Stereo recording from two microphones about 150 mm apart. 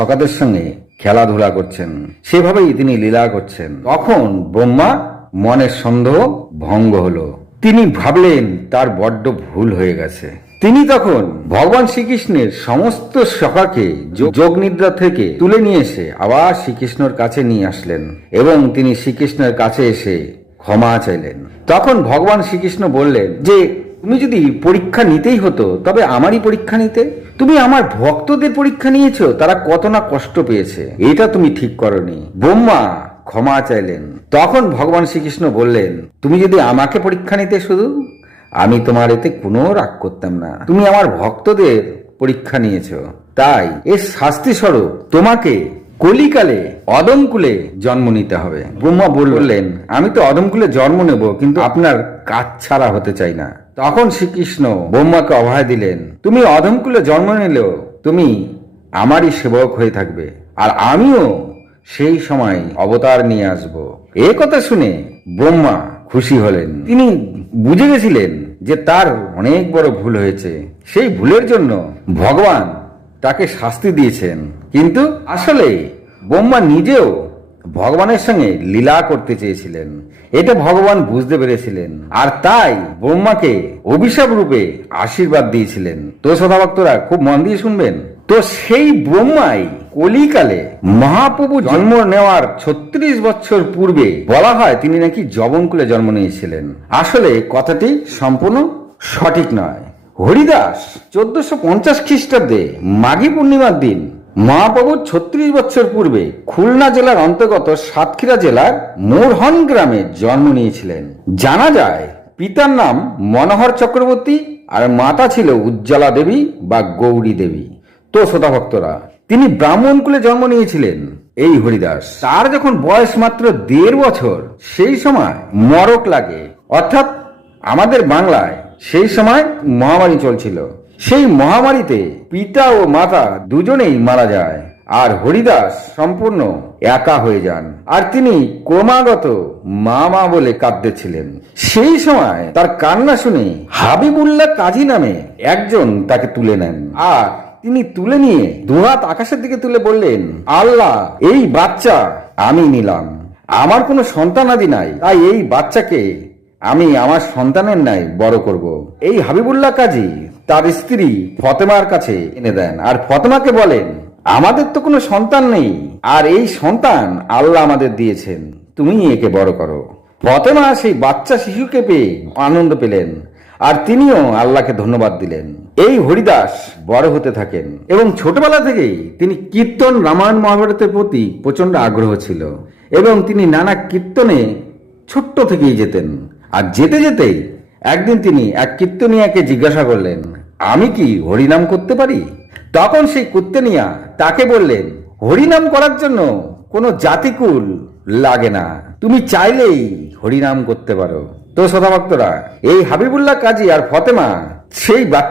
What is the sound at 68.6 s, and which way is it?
A man's voice, 10° right (ahead or behind).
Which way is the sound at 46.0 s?
5° right (ahead or behind).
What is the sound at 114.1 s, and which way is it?
A man's voice, centre (ahead or behind).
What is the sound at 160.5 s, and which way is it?
A man's voice, 15° right (ahead or behind).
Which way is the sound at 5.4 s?
5° right (ahead or behind).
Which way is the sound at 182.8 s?
15° right (ahead or behind).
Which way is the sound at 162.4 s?
5° right (ahead or behind).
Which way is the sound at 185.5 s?
15° right (ahead or behind).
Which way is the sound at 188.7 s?
5° right (ahead or behind).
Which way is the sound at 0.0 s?
20° right (ahead or behind).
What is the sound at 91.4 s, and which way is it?
A man's voice, 5° right (ahead or behind).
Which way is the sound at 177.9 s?
15° right (ahead or behind).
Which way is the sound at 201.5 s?
20° right (ahead or behind).